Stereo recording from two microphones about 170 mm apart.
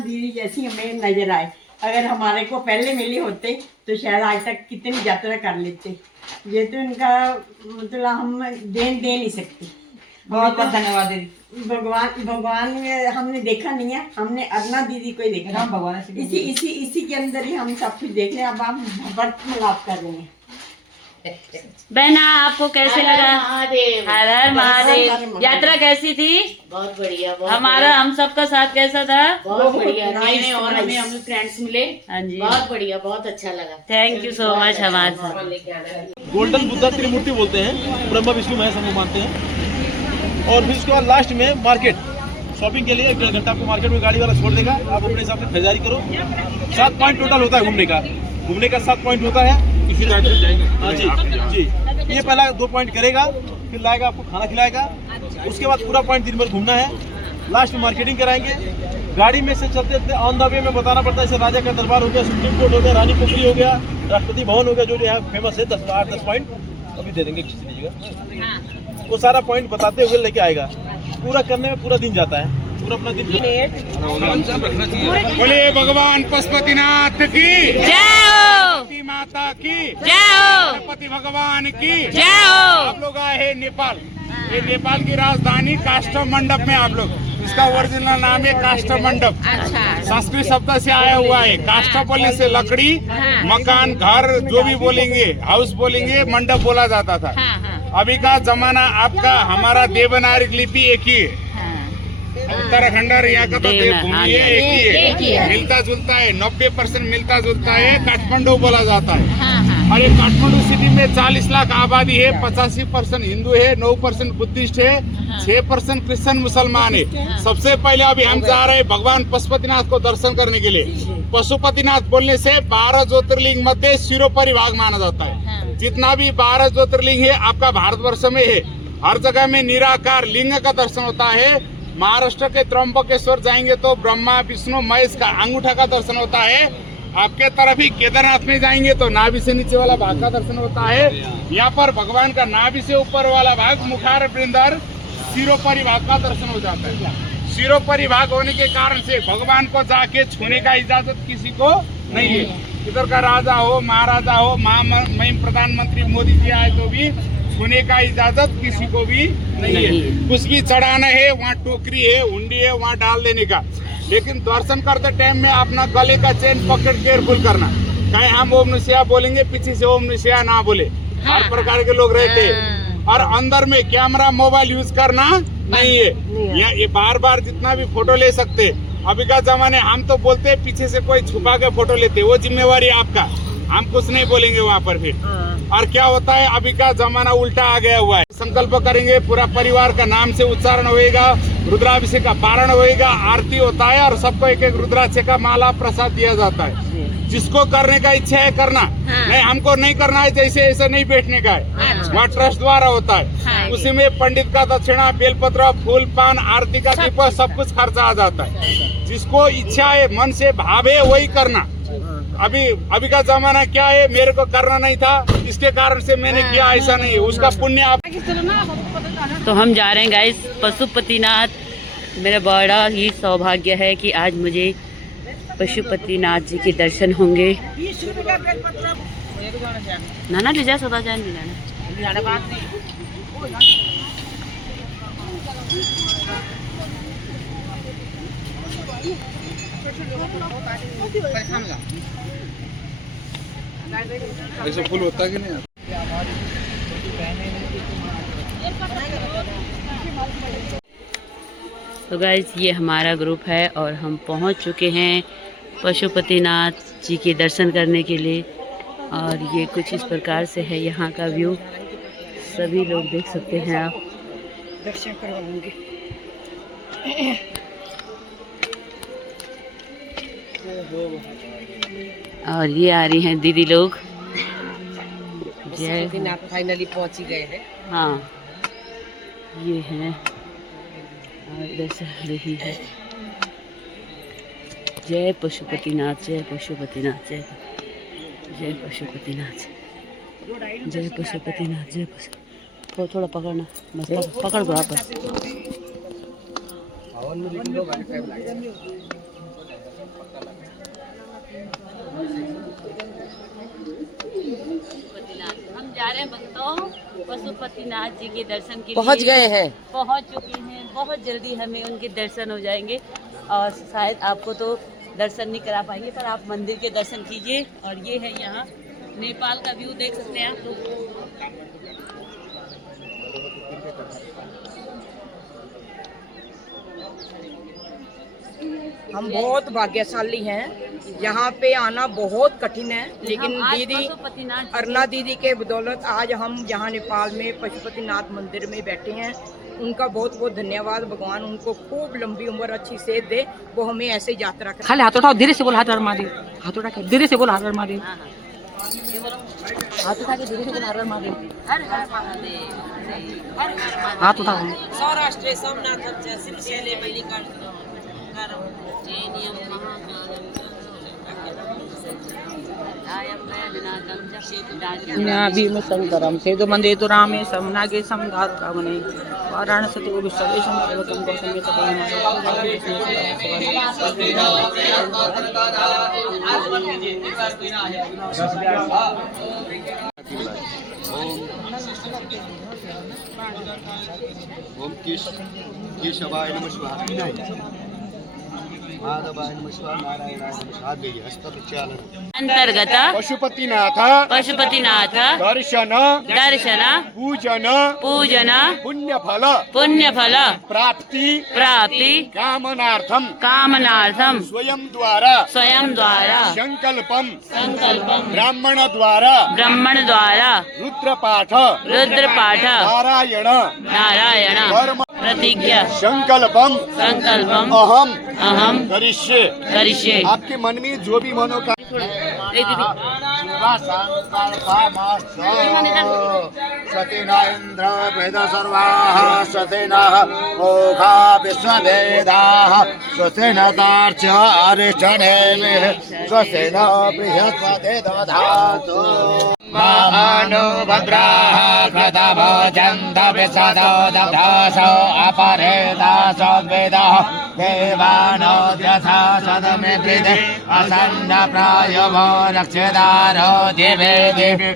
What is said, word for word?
दीदी जैसी हमें नजर आए, अगर हमारे को पहले मिले होते तो शायद आज तक कितनी यात्रा कर लेते। ये तो इनका मतलब हम देन दे नहीं सकते। बहुत बहुत धन्यवाद दीदी। भगवान भगवान हमने देखा नहीं है, हमने अरुणा दीदी को ही देखा। हाँ, भगवान इसी इसी इसी के अंदर ही हम सब कुछ देख रहे हैं। अब हम व्रत मिलाप कर रहे हैं। बहना आपको कैसे लगा? हर हर महादेव। यात्रा कैसी थी? बहुत बढ़िया। बहुत हमारा हम सबका साथ कैसा था? बहुत बढ़िया। नए और हमें हम फ्रेंड्स मिले। हाँ जी, बहुत बढ़िया, बहुत अच्छा लगा। Thank you so much. हमारे साथ गोल्डन बुद्धा त्रिमूर्ति बोलते हैं, ब्रह्मा विष्णु महेश हम मानते हैं। और फिर उसके बाद लास्ट में मार्केट शॉपिंग के लिए एक डेढ़ घंटा आपको मार्केट में गाड़ी वाला छोड़ देगा। आप अपने हिसाब से खरीदारी करो। सात पॉइंट टोटल होता है घूमने का घूमने का सात पॉइंट होता है। हाँ जी जी, ये पहला दो पॉइंट करेगा, फिर लाएगा आपको खाना खिलाएगा। उसके बाद पूरा पॉइंट दिन भर घूमना है। लास्ट में मार्केटिंग कराएंगे। गाड़ी में से चलते चलते ऑन द वे में बताना पड़ता है। जैसे राजा का दरबार हो गया, सुप्रीम कोर्ट हो गया, रानी पोखरी हो गया, राष्ट्रपति भवन हो गया, जो यहाँ फेमस है। दस आठ दस पॉइंट अभी दे देंगे, किसी दीजिएगा। वो सारा पॉइंट बताते हुए लेके आएगा। पूरा करने में पूरा दिन जाता है। पूरा अपना दिन बोले भगवान पशुपतिनाथ की जय, माता की जय, गणपति भगवान की जय। आप लोग आए हैं नेपाल। ये नेपाल की राजधानी काष्ठमंडप में। आप लोग, इसका ओरिजिनल नाम है काष्ठमंडप। संस्कृत शब्द से आया हुआ है। काष्ठ बोलने से लकड़ी, मकान, घर जो भी बोलेंगे, हाउस बोलेंगे, मंडप बोला जाता था। अभी का जमाना आपका हमारा देवनागरी लिपि एक ही है। उत्तराखंड और यहाँ का तो भूमि है एक ही है, मिलता जुलता है। नब्बे परसेंट मिलता जुलता है। काठमांडू बोला जाता है। और ये काठमांडू सिटी में चालीस लाख आबादी है। पचासी परसेंट हिंदू है, नौ परसेंट बुद्धिस्ट है, छह परसेंट क्रिश्चियन मुसलमान है। सबसे पहले अभी हम जा रहे हैं भगवान पशुपतिनाथ को दर्शन करने के लिए। पशुपतिनाथ बोलने से बारह ज्योतिर्लिंग मध्य सिरोपरि भाग माना जाता है। जितना भी बारह ज्योतिर्लिंग है आपका भारतवर्ष में है। हर जगह में निराकार लिंग का दर्शन होता है। महाराष्ट्र के त्र्यंबकेश्वर जाएंगे तो ब्रह्मा विष्णु महेश का अंगूठा का दर्शन होता है। आपके तरफ ही केदारनाथ में जाएंगे तो नाभि से नीचे वाला भाग का दर्शन होता है। यहाँ पर भगवान का नाभि से ऊपर वाला भाग मुखार वृंदर सिरोपरि भाग का दर्शन हो जाता है। सिरोपरि भाग होने के कारण से भगवान को जाके छूने का इजाजत किसी को नहीं है। इधर का राजा हो, महाराजा हो, महिम प्रधानमंत्री मोदी जी आए तो भी छूने का इजाजत किसी को भी नहीं, नहीं है। कुछ भी चढ़ाना है, वहाँ टोकरी है, हुंडी है, वहाँ डाल देने का। लेकिन दर्शन करते टाइम में अपना गले का चेन पकड़ केयरफुल करना। कहीं हम ओम नमः शिवाय बोलेंगे, पीछे से ओम नमः शिवाय ना बोले। हाँ, हर प्रकार के लोग रहते हैं। और अंदर में कैमरा मोबाइल यूज करना नहीं है। या ये बार बार जितना भी फोटो ले सकते। अभी का जमाने हम तो बोलते हैं पीछे से कोई छुपा के फोटो लेते, वो जिम्मेवारी आपका। हम कुछ नहीं बोलेंगे वहाँ पर फिर। और क्या होता है, अभी का जमाना उल्टा आ गया हुआ है। संकल्प करेंगे, पूरा परिवार का नाम से उच्चारण होएगा, रुद्राभिषेक का पारण होएगा, आरती होता है और सबको एक एक रुद्राक्षे का माला प्रसाद दिया जाता है। जिसको करने का इच्छा है करना। हाँ। नहीं, हमको नहीं करना है, जैसे ऐसे नहीं बैठने का है। हाँ। वहाँ ट्रस्ट द्वारा होता है। हाँ। उसी में पंडित का दक्षिणा, बेलपत्र, फूल, पान, आरती का दीप, सब कुछ खर्चा आ जाता है। जिसको इच्छा है, मन से भाव है, वही करना। अभी अभी का जमाना क्या है, मेरे को करना नहीं था इसके कारण से मैंने किया, ऐसा नहीं है। उसका पुण्य आप। तो हम जा रहे हैं गाइस पशुपतिनाथ। मेरा बड़ा ही सौभाग्य है कि आज मुझे पशुपतिनाथ जी के दर्शन होंगे। नाना ले जा सदा जाए नहीं जाना। परेशान ऐसा फुल होता कि नहीं? तो गाइस ये हमारा ग्रुप है और हम पहुंच चुके हैं पशुपतिनाथ जी के दर्शन करने के लिए। और ये कुछ इस प्रकार से है यहाँ का व्यू, सभी लोग देख सकते हैं आप। दर्शन करवाएंगे। और ये आ रही हैं दीदी लोग। जय आप फाइनली पहुंच ही गए हैं। हाँ ये हैं और इधर से रही है। जय पशुपतिनाथ, जय पशुपतिनाथ, जय जय पशुपतिनाथ, जय पशुपतिनाथ, जय पशु। थोड़ा थोड़ा पकड़ना, बस पकड़ दो आप बस। हम जा रहे हैं भक्तों पशुपतिनाथ जी के दर्शन के लिए। पहुंच गए हैं, पहुंच चुके हैं। बहुत जल्दी हमें उनके दर्शन हो जाएंगे और शायद आपको तो दर्शन नहीं करा पाएंगे, पर आप मंदिर के दर्शन कीजिए। और ये है यहाँ नेपाल का व्यू, देख सकते हैं आप लोग। हम बहुत भाग्यशाली हैं, यहाँ पे आना बहुत कठिन है, लेकिन दीदी अरुणा दीदी के बदौलत आज हम यहाँ नेपाल में पशुपतिनाथ मंदिर में बैठे हैं। उनका बहुत बहुत धन्यवाद। भगवान उनको खूब लंबी उम्र, अच्छी सेहत दे, वो हमें ऐसे यात्रा करें। खाली हाथ उठाओ, धीरे से बोल, हाथ मार दे, हाथ उठा के धीरे से बोल, हाथ मार दे, हाथ उठा के धीरे से बोल, हाथ मार दे, हाथ उठाओ। सौराष्ट्र सोमनाथ श्रीशैल मल्लिकार्जुन शंकरम सेतु मंदे तो रामे समनागे समदार कामने वाराणसी तो विश्वेशम सर्वकम गौसमेत ओम केशवाय नमः शिवाय अंतर्गत पशुपतिनाथ पशुपतिनाथ दर्शन दर्शन पूजन पूजन पुण्यफल पुण्यफल प्राप्ति प्राप्ति कामनार्थम कामनार्थम स्वयं द्वारा स्वयं द्वारा संकल्पम संकल्पम ब्राह्मण द्वारा ब्राह्मण द्वारा रुद्रपाठ रुद्रपाठ नारायण नारायण कर्म प्रतिज्ञा संकल्पम संकल्पम अहम अहम करिष्ये करिष्ये। आपके मन में जो भी मनोकामना सतेना इंद्र वेद सर्वाः सतेना ओघा विश्ववेदाः सतेना तार्च अरिष्टनेमिः सतेना बृहस्पति दधातु मानो भद्राः कृतभोजन्त विशदो दधासो अपरेदासो वेदाः देवानो यथा सदमे प्रीते असन्न प्रायवो रक्षदारो दिवे दिवे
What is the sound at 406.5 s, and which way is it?
Speech, 70° right (ahead or behind).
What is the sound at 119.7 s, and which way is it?
A man's voice, 35° right (ahead or behind).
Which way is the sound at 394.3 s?
Centre (ahead or behind).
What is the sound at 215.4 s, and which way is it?
Speech, 35° right (ahead or behind).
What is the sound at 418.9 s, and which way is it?
A man's voice, 30° right (ahead or behind).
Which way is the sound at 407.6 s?
35° left (ahead or behind).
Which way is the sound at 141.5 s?
40° right (ahead or behind).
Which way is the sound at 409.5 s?
10° right (ahead or behind).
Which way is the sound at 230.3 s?
5° left (ahead or behind).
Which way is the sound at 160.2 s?
60° right (ahead or behind).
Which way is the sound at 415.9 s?
20° right (ahead or behind).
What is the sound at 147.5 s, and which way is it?
A man's voice, 5° right (ahead or behind).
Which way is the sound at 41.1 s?
85° right.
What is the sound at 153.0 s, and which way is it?
Speech, 5° right (ahead or behind).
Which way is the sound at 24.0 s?
15° left (ahead or behind).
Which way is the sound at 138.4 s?
25° right (ahead or behind).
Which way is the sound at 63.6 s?
30° right (ahead or behind).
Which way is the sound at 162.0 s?
35° right (ahead or behind).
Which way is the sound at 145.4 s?
55° right (ahead or behind).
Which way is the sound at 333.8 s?
10° right (ahead or behind).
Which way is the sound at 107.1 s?
90° right.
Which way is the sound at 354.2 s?
10° left (ahead or behind).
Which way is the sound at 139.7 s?
50° left (ahead or behind).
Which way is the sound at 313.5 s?
10° left (ahead or behind).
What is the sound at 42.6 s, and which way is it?
Speech, 40° right (ahead or behind).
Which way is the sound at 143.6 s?
65° right (ahead or behind).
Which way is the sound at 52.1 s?
15° right (ahead or behind).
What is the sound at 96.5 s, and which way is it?
Speech, 15° right (ahead or behind).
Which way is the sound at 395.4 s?
15° right (ahead or behind).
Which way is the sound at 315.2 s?
10° left (ahead or behind).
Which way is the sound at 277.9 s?
15° left (ahead or behind).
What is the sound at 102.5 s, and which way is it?
Speech, 45° left (ahead or behind).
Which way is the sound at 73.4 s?
55° left (ahead or behind).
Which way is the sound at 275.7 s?
15° right (ahead or behind).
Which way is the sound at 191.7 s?
35° right (ahead or behind).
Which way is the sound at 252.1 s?
10° left (ahead or behind).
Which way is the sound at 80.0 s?
Centre (ahead or behind).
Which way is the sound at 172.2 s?
90° right.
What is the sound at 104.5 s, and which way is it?
A man's voice, 65° right (ahead or behind).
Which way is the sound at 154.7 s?
60° right (ahead or behind).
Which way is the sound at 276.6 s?
60° right (ahead or behind).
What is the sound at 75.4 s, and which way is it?
A man's voice, 60° right (ahead or behind).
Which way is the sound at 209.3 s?
35° right (ahead or behind).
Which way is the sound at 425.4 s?
60° right (ahead or behind).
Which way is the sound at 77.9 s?
5° left (ahead or behind).